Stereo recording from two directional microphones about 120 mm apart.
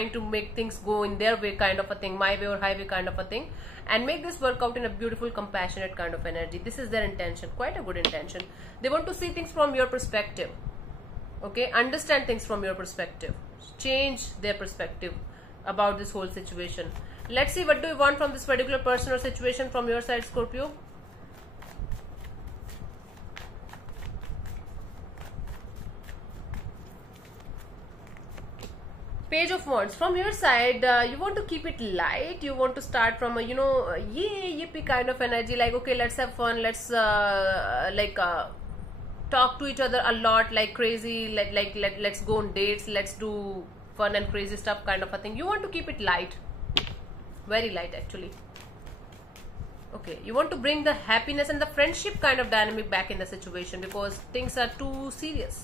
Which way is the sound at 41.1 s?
15° left (ahead or behind).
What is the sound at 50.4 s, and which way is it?
A woman's voice, 10° left (ahead or behind).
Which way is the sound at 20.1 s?
Centre (ahead or behind).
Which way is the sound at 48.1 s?
5° left (ahead or behind).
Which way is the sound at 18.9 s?
15° left (ahead or behind).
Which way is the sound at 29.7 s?
10° left (ahead or behind).